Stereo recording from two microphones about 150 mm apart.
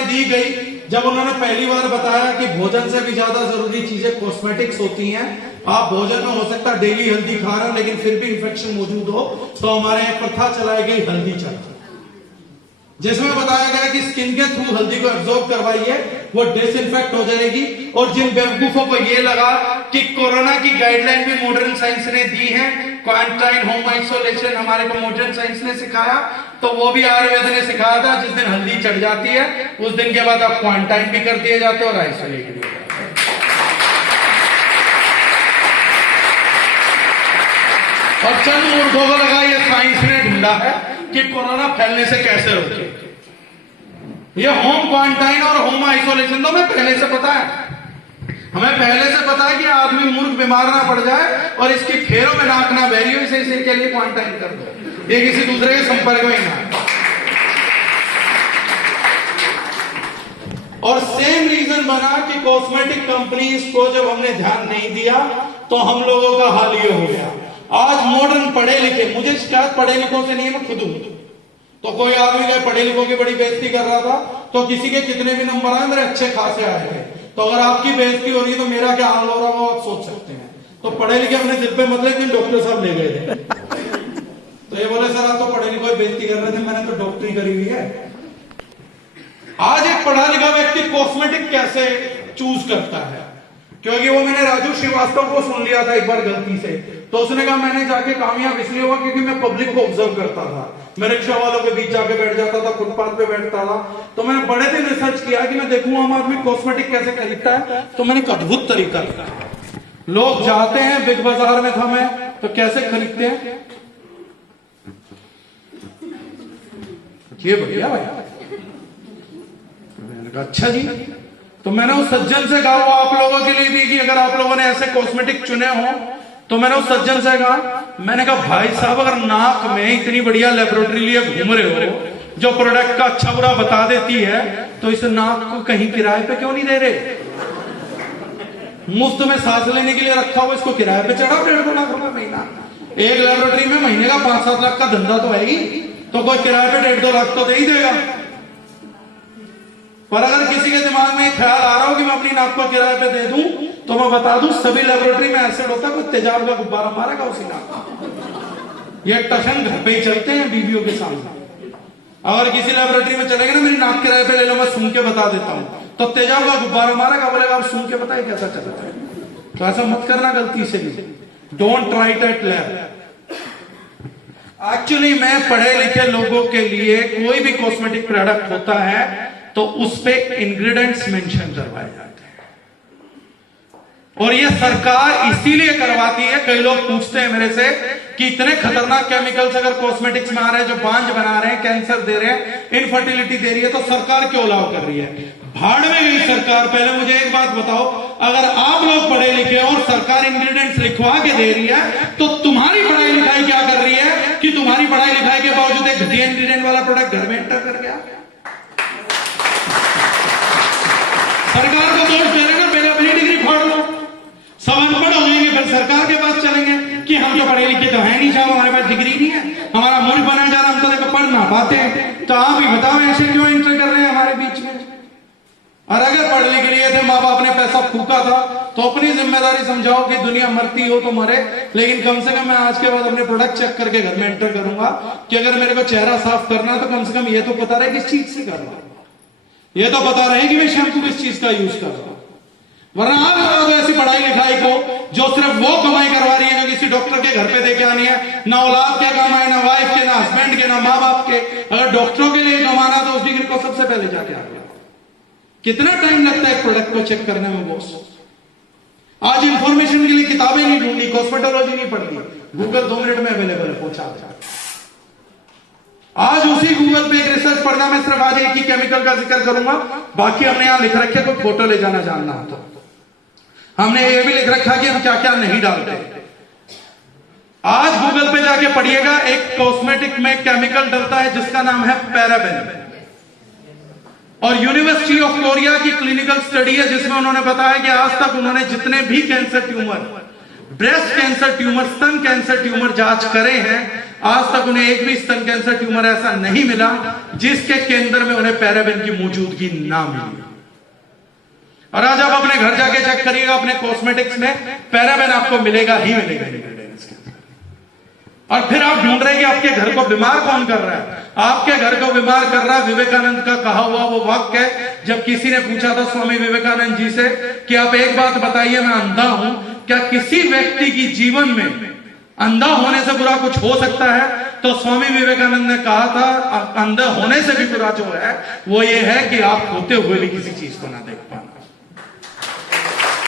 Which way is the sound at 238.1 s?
35° left (ahead or behind).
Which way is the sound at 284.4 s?
Centre (ahead or behind).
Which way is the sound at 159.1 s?
25° left (ahead or behind).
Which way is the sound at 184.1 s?
Centre (ahead or behind).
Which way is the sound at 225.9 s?
30° left (ahead or behind).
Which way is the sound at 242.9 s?
35° left (ahead or behind).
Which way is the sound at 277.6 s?
Centre (ahead or behind).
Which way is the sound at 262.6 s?
25° left (ahead or behind).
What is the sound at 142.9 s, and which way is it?
A man's voice, 30° left (ahead or behind).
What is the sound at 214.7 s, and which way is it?
A man's voice, 45° left (ahead or behind).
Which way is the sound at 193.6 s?
30° left (ahead or behind).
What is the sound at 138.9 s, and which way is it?
A man's voice, 25° left (ahead or behind).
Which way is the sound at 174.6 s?
15° left (ahead or behind).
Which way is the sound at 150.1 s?
25° left (ahead or behind).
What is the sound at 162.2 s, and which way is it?
A man's voice, 30° left (ahead or behind).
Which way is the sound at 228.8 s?
30° left (ahead or behind).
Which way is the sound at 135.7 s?
10° left (ahead or behind).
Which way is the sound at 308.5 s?
5° left (ahead or behind).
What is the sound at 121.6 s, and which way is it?
A man's voice, 15° left (ahead or behind).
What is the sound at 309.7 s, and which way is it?
A man's voice, 5° left (ahead or behind).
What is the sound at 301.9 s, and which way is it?
A man's voice, centre (ahead or behind).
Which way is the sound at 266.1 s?
25° left (ahead or behind).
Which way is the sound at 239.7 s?
35° left (ahead or behind).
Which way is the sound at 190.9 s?
10° left (ahead or behind).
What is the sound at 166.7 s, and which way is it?
A man's voice, 25° left (ahead or behind).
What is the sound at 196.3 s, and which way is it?
Speech, 50° left (ahead or behind).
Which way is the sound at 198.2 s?
45° left (ahead or behind).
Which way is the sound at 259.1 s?
35° left (ahead or behind).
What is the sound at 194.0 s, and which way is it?
Speech, 45° left (ahead or behind).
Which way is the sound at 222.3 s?
30° left (ahead or behind).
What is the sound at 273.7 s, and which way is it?
A man's voice, 15° left (ahead or behind).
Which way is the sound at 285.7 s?
Centre (ahead or behind).